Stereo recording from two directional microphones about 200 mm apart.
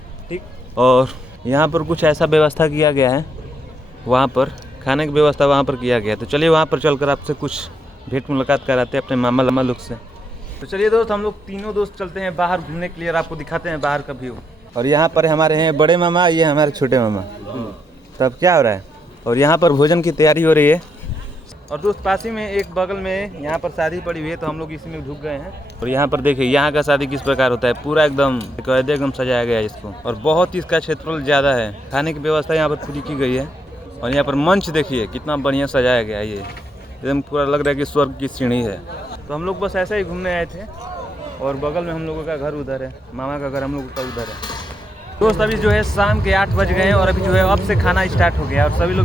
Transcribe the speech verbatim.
ठीक। और यहाँ पर कुछ ऐसा व्यवस्था किया गया है, वहाँ पर खाने की व्यवस्था वहाँ पर किया गया है। तो चलिए वहाँ पर चलकर आपसे कुछ भेंट मुलाकात कराते हैं अपने मामा लम्मा लोग से। तो चलिए दोस्त, हम लोग तीनों दोस्त चलते हैं बाहर घूमने के लिए और आपको दिखाते हैं बाहर का व्यू। और यहाँ पर हमारे हैं बड़े मामा, ये हमारे छोटे मामा। तब क्या हो रहा है, और यहाँ पर भोजन की तैयारी हो रही है। और दोस्त पास ही में एक बगल में यहाँ पर शादी पड़ी हुई है, तो हम लोग इसी में ढुक गए हैं। और यहाँ पर देखिए यहाँ का शादी किस प्रकार होता है, पूरा एकदम एकदम सजाया गया है इसको। और बहुत ही इसका क्षेत्रफल ज़्यादा है, खाने की व्यवस्था यहाँ पर पूरी की गई है। और यहाँ पर मंच देखिए कितना बढ़िया सजाया गया है, ये एकदम पूरा लग रहा है कि स्वर्ग की सीढ़ी है। तो हम लोग बस ऐसे ही घूमने आए थे। और बगल में हम लोगों का घर उधर है, मामा का घर हम लोगों का उधर है। दोस्त अभी जो है शाम के आठ बज गए हैं और अभी जो है अब से खाना स्टार्ट हो गया और सभी लोग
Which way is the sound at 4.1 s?
Centre (ahead or behind).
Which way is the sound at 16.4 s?
20° right (ahead or behind).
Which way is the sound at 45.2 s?
Centre (ahead or behind).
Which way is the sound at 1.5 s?
10° right (ahead or behind).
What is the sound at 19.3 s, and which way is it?
Speech, 15° left (ahead or behind).